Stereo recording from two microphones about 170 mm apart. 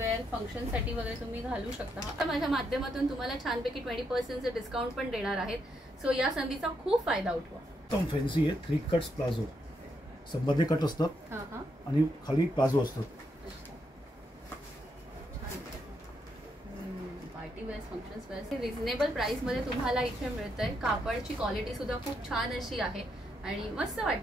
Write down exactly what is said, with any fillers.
Function साठी वगैरे तुम्ही घालू शकता। माझ्या माध्यमातून तुम्हाला छानपैकी ट्वेंटी पर्सेंटचे डिस्काउंट पण देणार आहेत, सो या संधीचा खूप फायदा उठवा। एकदम फॅन्सी आहे, थ्री कट्स प्लाझो, सबमध्ये कट असतात आणि खाली प्लाझो असतात। Party wear, functions wear reasonable price मध्ये तुम्हाला इथे मिळतंय। कापडची क्वालिटी सुद्धा खूप छान अशी आहे आणि मस्त वाटतं।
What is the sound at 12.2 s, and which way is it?
Speech, 25° left (ahead or behind).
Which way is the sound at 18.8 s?
Centre (ahead or behind).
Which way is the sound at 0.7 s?
10° right (ahead or behind).